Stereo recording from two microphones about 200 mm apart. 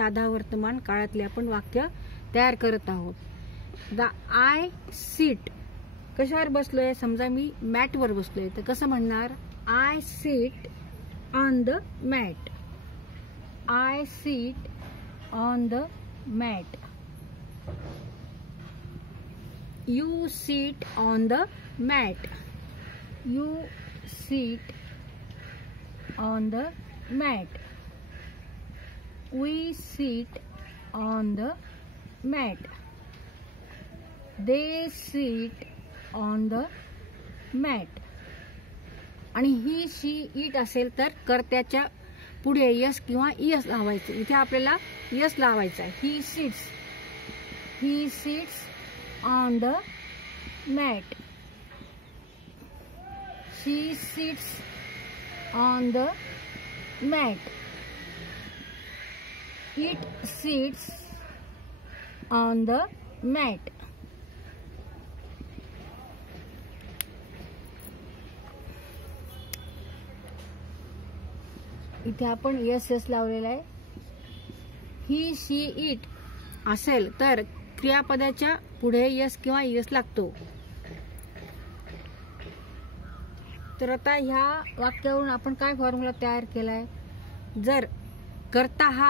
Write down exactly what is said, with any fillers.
साधा वर्तमान काळातले आपण वाक्य तयार करत आहोत. द आय सीट कशावर बसलोय, समजा मी मॅटवर बसलोय तर कसं म्हणणार, I sit on the mat. I sit on the mat. You seat on the mat. You seat on the mat. We sit on the mat. They sit on the mat. आणि ही she it असेल तर कर्त्याच्या पुढे yes किंवा yes लावायचं. इथे आपल्याला yes लावायचं आहे. He sits. He sits on the mat. She sits on the mat. It sits on the mat. इथे आपण यस यस लावलेला आहे. ही शी इट असेल तर क्रियापदाच्या पुढे यस किंवा यस लागतो. तर आता ह्या वाक्यावरून आपण काय फॉर्म्युला तयार केलाय, जर कर्ता हा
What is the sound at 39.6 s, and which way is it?
A woman's voice, 45° left (ahead or behind).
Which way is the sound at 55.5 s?
40° left (ahead or behind).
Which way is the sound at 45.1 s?
55° left (ahead or behind).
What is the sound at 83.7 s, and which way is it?
Speech, 55° left (ahead or behind).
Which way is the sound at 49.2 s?
40° left (ahead or behind).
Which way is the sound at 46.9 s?
50° right (ahead or behind).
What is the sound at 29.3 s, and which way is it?
A woman's voice, 45° left (ahead or behind).